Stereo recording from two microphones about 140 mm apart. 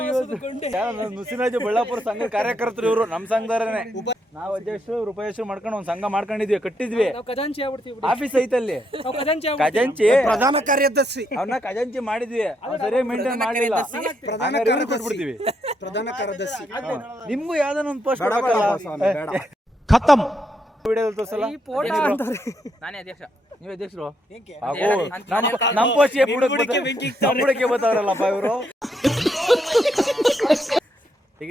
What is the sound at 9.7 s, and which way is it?
Speech, 10° right (ahead or behind).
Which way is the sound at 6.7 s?
10° left (ahead or behind).